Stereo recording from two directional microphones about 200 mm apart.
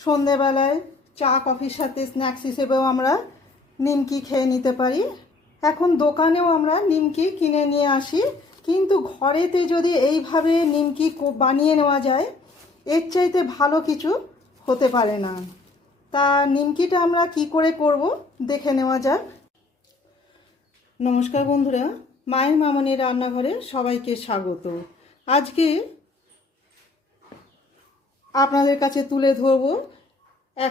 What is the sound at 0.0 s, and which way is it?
A woman's voice, 20° left (ahead or behind).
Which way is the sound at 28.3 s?
15° left (ahead or behind).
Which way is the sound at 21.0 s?
35° left (ahead or behind).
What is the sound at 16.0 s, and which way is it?
Speech, 25° left (ahead or behind).